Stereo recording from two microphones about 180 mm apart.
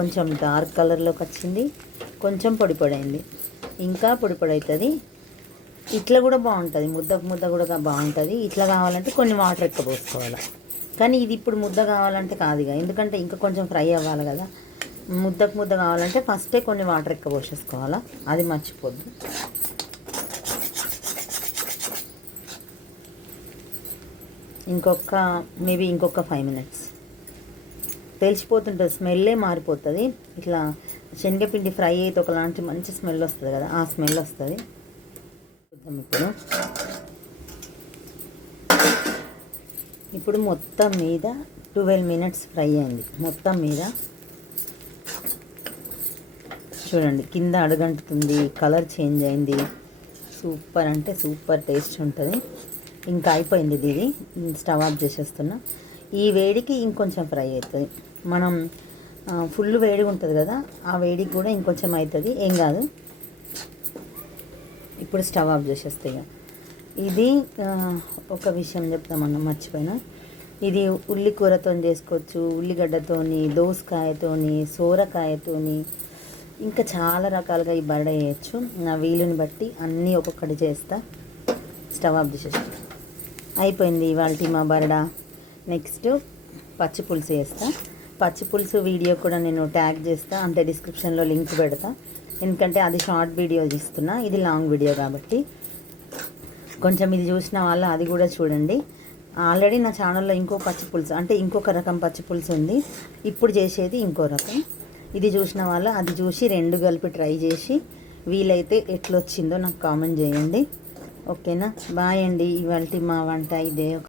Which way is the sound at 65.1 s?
40° left (ahead or behind).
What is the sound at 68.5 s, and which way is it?
Speech, 40° left (ahead or behind).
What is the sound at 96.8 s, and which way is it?
Speech, 40° left (ahead or behind).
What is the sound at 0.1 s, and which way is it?
Speech, 45° left (ahead or behind).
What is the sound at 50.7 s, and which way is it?
Speech, 45° left (ahead or behind).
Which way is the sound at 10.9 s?
40° left (ahead or behind).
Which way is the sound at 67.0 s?
40° left (ahead or behind).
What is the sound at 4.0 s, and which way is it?
Speech, 45° left (ahead or behind).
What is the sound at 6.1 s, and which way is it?
Speech, 40° left (ahead or behind).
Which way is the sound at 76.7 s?
40° left (ahead or behind).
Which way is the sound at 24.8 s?
40° left (ahead or behind).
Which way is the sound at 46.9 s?
35° left (ahead or behind).